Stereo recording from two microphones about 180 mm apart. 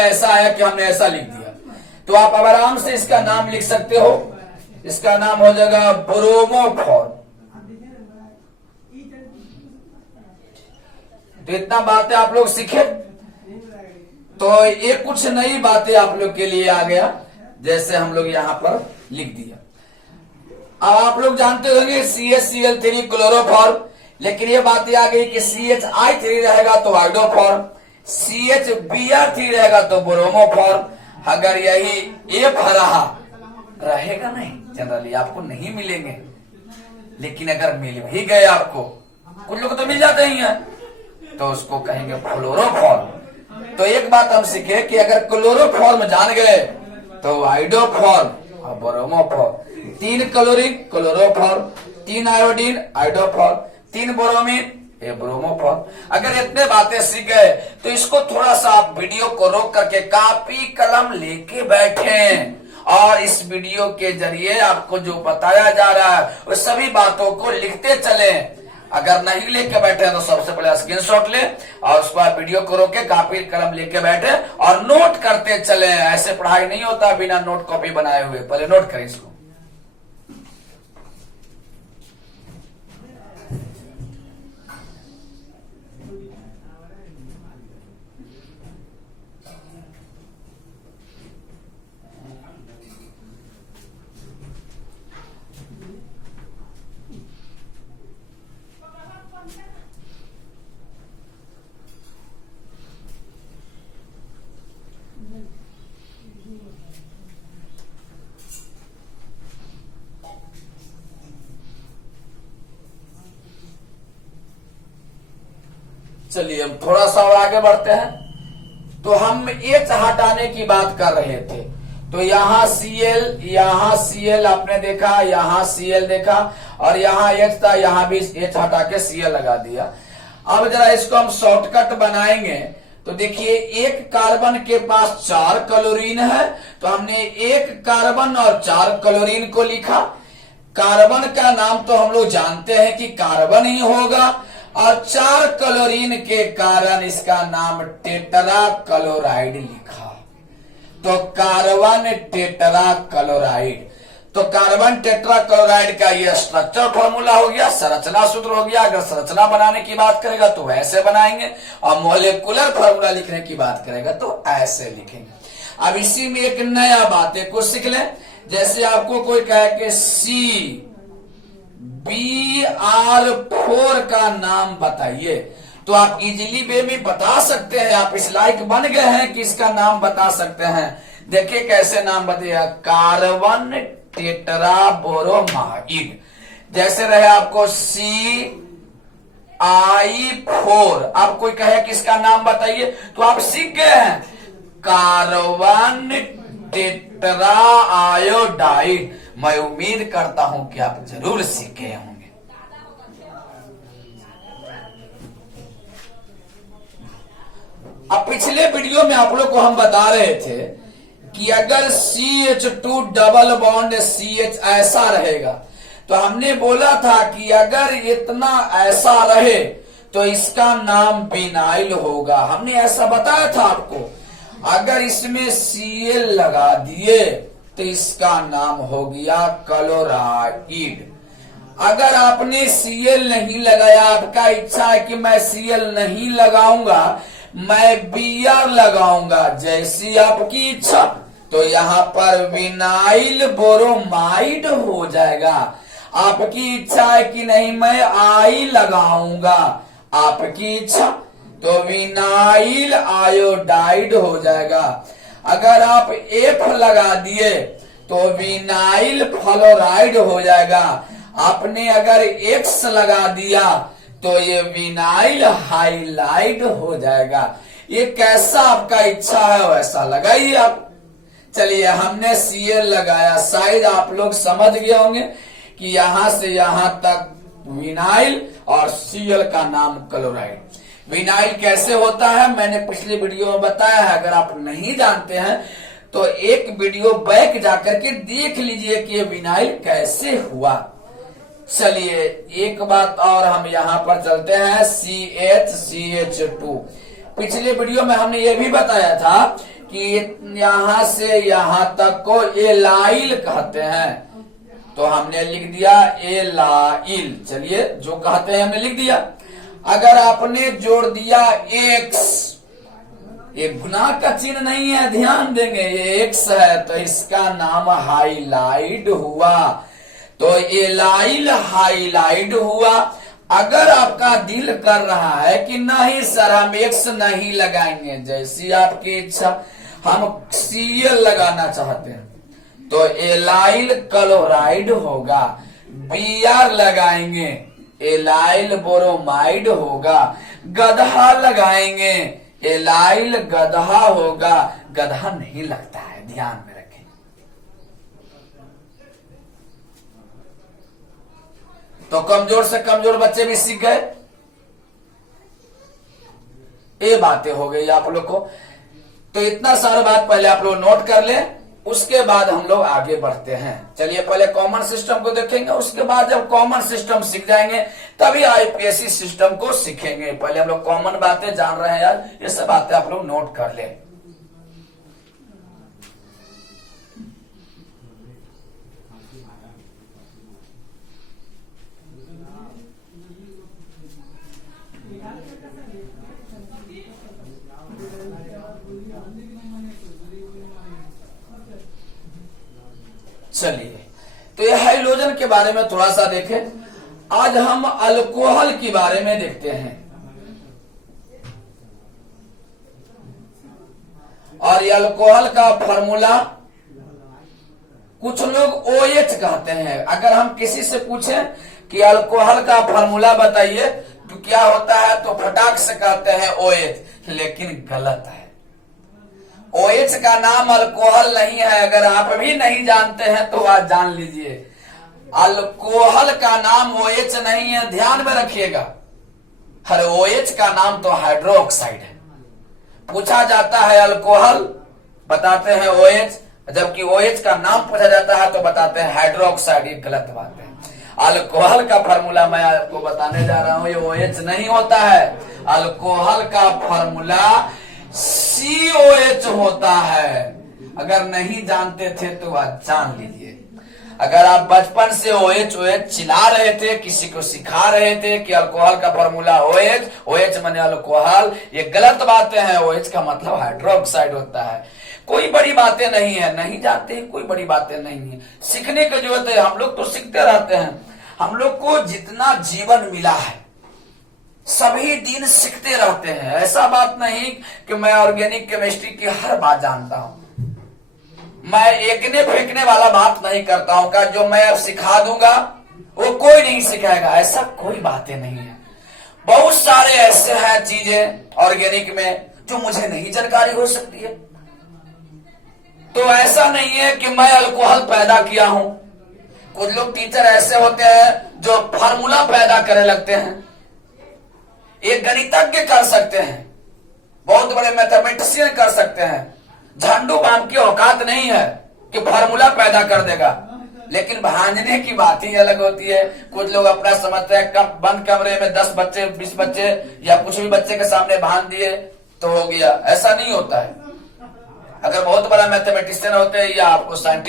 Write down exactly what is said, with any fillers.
ऐसा आया कि हमने ऐसा लिख दिया। तो आप आराम से इसका नाम लिख सकते हो। इसका नाम हो जाएगा ब्रोमोफॉर्म। तो इतना बातें आप लोग सीखे। तो ये कुछ नई बातें आप लोग के लिए आ गया, जैसे हम लोग यहां पर लिख दिया। अब आप लोग जानते होंगे C H C L three chloroform, लेकिन ये बात आ गई कि सी एच आई थ्री रहेगा तो iodoform, C H B are three रहेगा तो ब्रोमोफॉर्म। अगर यही एक रहा रहेगा नहीं, जनरली आपको नहीं मिलेंगे। लेकिन अगर मिल भी गए आपको, कुछ लोग तो मिल जाते ही हैं, तो उसको कहेंगे क्लोरोफॉर्म। तो एक बात हम सीखे कि अगर क्लोरोफॉर्म जान गए तो आइडोफॉर्म और ब्रोमोफॉर्म। तीन क्लोरीन क्लोरोफॉर्म, तीन आयोडीन आइडोफॉर्म, तीन ब्रोमीन ये ब्रोमोफॉर्म। अगर इतने बातें सीख गए तो इसको थोड़ा सा आप वीडियो को रोक करके कॉपी कलम लेके बैठें और इस वीडियो के जरिए आपको जो बताया जा रहा है वो सभी बातों को लिखते चलें। अगर नहीं लेके बैठे तो सबसे पहले स्क्रीनशॉट ले और उसको आप वीडियो को रोके कॉपी कलम लेके बैठे और नोट करते चले। ऐसे पढ़ाई नहीं होता बिना नोट कॉपी बनाए हुए। पहले नोट करें इसको। चलिए हम थोड़ा सा और आगे बढ़ते हैं। तो हम एच हटाने की बात कर रहे थे। तो यहाँ Cl, यहाँ Cl आपने देखा, यहाँ Cl देखा और यहाँ H था, यहाँ भी H हटा के Cl लगा दिया। अब जरा इसको हम शॉर्टकट बनाएंगे। तो देखिए एक कार्बन के पास चार क्लोरीन है, तो हमने एक कार्बन और चार क्लोरीन को लिखा। कार्बन का नाम तो हम लोग जानते हैं कि कार्बन ही होगा और चार क्लोरीन के कारण इसका नाम टेट्रा क्लोराइड लिखा। तो कार्बन टेट्रा क्लोराइड। तो कार्बन टेट्रा क्लोराइड का ये स्ट्रक्चर फॉर्मूला हो गया, संरचना सूत्र हो गया। अगर संरचना बनाने की बात करेगा तो ऐसे बनाएंगे और मॉलिक्यूलर फॉर्मूला लिखने की बात करेगा तो ऐसे लिखेंगे। अब इसी में एक नया बात को सीख लें। जैसे आपको कोई कहे कि सी बी आर फोर का नाम बताइए, तो आप इजीली वे में बता सकते हैं। आप इस लायक बन गए हैं कि इसका नाम बता सकते हैं। देखिए कैसे नाम बताइएगा, कार्बन टेट्रा बोरोमाइड। जैसे रहे आपको सी आई फोर, आप कोई कहे कि इसका नाम बताइए तो आप सीख गए हैं कार्बन टेट्रा आयोडाइड। मैं उम्मीद करता हूं कि आप जरूर सीखे होंगे। अब पिछले वीडियो में आप लोग को हम बता रहे थे कि अगर C H two double bond C H ऐसा रहेगा, तो हमने बोला था कि अगर इतना ऐसा रहे तो इसका नाम विनाइल होगा। हमने ऐसा बताया था आपको। अगर इसमें सी एल लगा दिए तो इसका नाम हो गया क्लोराइड। अगर आपने सी एल नहीं लगाया, आपका इच्छा है कि मैं सी एल नहीं लगाऊंगा, मैं बी आर लगाऊंगा, जैसी आपकी इच्छा, तो यहाँ पर विनाइल बोरोमाइड हो जाएगा। आपकी इच्छा है कि नहीं मैं आई लगाऊंगा, आपकी इच्छा, तो विनाइल आयोडाइड हो जाएगा। अगर आप एफ लगा दिए तो विनाइल फ्लोराइड हो जाएगा। आपने अगर एक्स लगा दिया तो ये विनाइल हाइलाइड हो जाएगा। ये कैसा आपका इच्छा है वैसा लगाइए आप। चलिए हमने सी एल लगाया, शायद आप लोग समझ गए होंगे कि यहां से यहां तक विनाइल और सी एल का नाम क्लोराइड। विनाइल कैसे होता है मैंने पिछले वीडियो में बताया है, अगर आप नहीं जानते हैं तो एक वीडियो बैक जाकर के देख लीजिए कि विनाइल कैसे हुआ। चलिए एक बात और हम यहाँ पर चलते हैं, C H C H two. पिछले वीडियो में हमने ये भी बताया था कि यहां से यहां तक को एलाइल कहते हैं, तो हमने लिख दिया एलाइल। चलिए जो कहते हैं हमने लिख दिया। अगर आपने जोड़ दिया एक्स, ये गुना का चिन्ह नहीं है, ध्यान देंगे, ये एक्स है तो इसका नाम हाइलाइड हुआ, तो एलाइल हाइलाइड हुआ। अगर आपका दिल कर रहा है कि नहीं सर हम एक्स नहीं लगाएंगे, जैसी आपकी इच्छा, हम सी एल लगाना चाहते हैं तो एलाइल क्लोराइड होगा। बी आर लगाएंगे एलाइल बोरोमाइड होगा। गधा लगाएंगे एलाइल गधा होगा। गधा नहीं लगता है, ध्यान में रखें। तो कमजोर से कमजोर बच्चे भी सीख गए, ये बातें हो गई आप लोग को। तो इतना सारा बात पहले आप लोग नोट कर ले, उसके बाद हम लोग आगे बढ़ते हैं। चलिए पहले कॉमन सिस्टम को देखेंगे, उसके बाद जब कॉमन सिस्टम सीख जाएंगे तभी आईपीएससी सिस्टम को सीखेंगे। पहले हम लोग कॉमन बातें जान रहे हैं यार, ये सब बातें आप लोग नोट कर ले। चलिए तो यह हाइड्रोजन के बारे में थोड़ा सा देखें। आज हम अल्कोहल के बारे में देखते हैं, और ये अल्कोहल का फॉर्मूला कुछ लोग ओ एच कहते हैं। अगर हम किसी से पूछें कि अल्कोहल का फॉर्मूला बताइए तो क्या होता है, तो फटाक से कहते हैं ओ एच, लेकिन गलत है। ओ एच का नाम अल्कोहल नहीं है। अगर आप भी नहीं जानते हैं तो आज जान लीजिए, अल्कोहल का नाम ओ एच नहीं है, ध्यान में रखिएगा। हर ओ एच का नाम तो हाइड्रोक्साइड है। पूछा जाता है अल्कोहल, बताते हैं ओ एच, जबकि ओ एच का नाम पूछा जाता है तो बताते हैं हाइड्रोक्साइड। ये गलत बात है। अल्कोहल का फॉर्मूला मैं आपको बताने जा रहा हूं, ये ओ एच नहीं होता है। अल्कोहल का फॉर्मूला सी ओ एच होता है। अगर नहीं जानते थे तो आज जान लीजिए। अगर आप बचपन से ओ एच ओ एच चिल्ला रहे थे, किसी को सिखा रहे थे कि अल्कोहल का formula O H, O H माने अल्कोहल, ये गलत बातें हैं। ओ एच का मतलब हाइड्रोक्साइड होता है। कोई बड़ी बातें नहीं है, नहीं जानते हैं, कोई बड़ी बातें नहीं है। सीखने की जरूरत है, हम लोग तो सीखते रहते हैं। हम लोग को जितना जीवन मिला है सभी दिन सीखते रहते हैं। ऐसा बात नहीं कि मैं ऑर्गेनिक केमिस्ट्री की हर बात जानता हूं। मैं एकने फेंकने वाला बात नहीं करता हूं का जो मैं अब सिखा दूंगा वो कोई नहीं सिखाएगा, ऐसा कोई बातें नहीं है। बहुत सारे ऐसे हैं चीजें ऑर्गेनिक में जो मुझे नहीं जानकारी हो सकती है। तो ऐसा नहीं है कि मैं अल्कोहल पैदा किया हूं। कुछ लोग टीचर ऐसे होते हैं जो फार्मूला पैदा करने लगते हैं। एक गणितज्ञ कर सकते हैं, बहुत बड़े मैथमेटिशियन कर सकते हैं। झंडू बाम की औकात नहीं है कि फार्मूला पैदा कर देगा। लेकिन भांजने की बात ही अलग होती है। कुछ लोग अपना समझते हैं कब बंद कमरे में दस बच्चे बीस बच्चे या कुछ भी बच्चे के सामने भांज दिए तो हो गया, ऐसा नहीं होता है। अगर बहुत बड़ा मैथमेटिशियन होते हैं या आपको साइंटिस्ट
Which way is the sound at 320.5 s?
25° right (ahead or behind).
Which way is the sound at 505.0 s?
10° left (ahead or behind).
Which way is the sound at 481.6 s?
10° left (ahead or behind).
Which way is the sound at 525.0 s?
15° left (ahead or behind).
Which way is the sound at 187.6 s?
10° right (ahead or behind).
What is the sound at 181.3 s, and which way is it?
Speech, 5° right (ahead or behind).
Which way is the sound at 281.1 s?
30° right (ahead or behind).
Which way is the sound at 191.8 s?
5° right (ahead or behind).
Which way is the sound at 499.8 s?
15° left (ahead or behind).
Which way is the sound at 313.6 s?
25° right (ahead or behind).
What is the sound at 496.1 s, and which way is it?
Speech, 10° left (ahead or behind).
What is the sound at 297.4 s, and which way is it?
Speech, 20° right (ahead or behind).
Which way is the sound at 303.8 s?
30° right (ahead or behind).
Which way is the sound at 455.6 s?
Centre (ahead or behind).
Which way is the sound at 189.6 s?
10° right (ahead or behind).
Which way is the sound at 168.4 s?
25° right (ahead or behind).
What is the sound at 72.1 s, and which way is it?
Speech, 10° right (ahead or behind).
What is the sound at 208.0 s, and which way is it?
A man's voice, 25° right (ahead or behind).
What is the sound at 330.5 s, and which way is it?
Speech, 20° right (ahead or behind).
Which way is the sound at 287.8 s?
25° right (ahead or behind).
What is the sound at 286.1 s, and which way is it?
Speech, 25° right (ahead or behind).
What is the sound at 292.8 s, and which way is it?
Speech, 30° right (ahead or behind).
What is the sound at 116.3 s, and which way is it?
A man's voice, 15° right (ahead or behind).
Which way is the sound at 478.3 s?
15° left (ahead or behind).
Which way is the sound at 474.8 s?
20° right (ahead or behind).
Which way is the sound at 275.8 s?
25° right (ahead or behind).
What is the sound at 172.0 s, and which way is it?
Speech, 30° right (ahead or behind).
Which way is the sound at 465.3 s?
10° left (ahead or behind).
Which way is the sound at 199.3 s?
Centre (ahead or behind).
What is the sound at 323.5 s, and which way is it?
Speech, 20° right (ahead or behind).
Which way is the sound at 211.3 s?
25° right (ahead or behind).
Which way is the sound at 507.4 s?
15° left (ahead or behind).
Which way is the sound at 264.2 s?
25° right (ahead or behind).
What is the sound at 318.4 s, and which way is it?
Speech, 20° right (ahead or behind).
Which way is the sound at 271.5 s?
20° right (ahead or behind).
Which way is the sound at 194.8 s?
10° right (ahead or behind).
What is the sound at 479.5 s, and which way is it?
Speech, 15° left (ahead or behind).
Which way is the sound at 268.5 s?
20° right (ahead or behind).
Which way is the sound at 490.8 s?
15° left (ahead or behind).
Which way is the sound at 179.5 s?
25° right (ahead or behind).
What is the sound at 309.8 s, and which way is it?
Speech, 20° right (ahead or behind).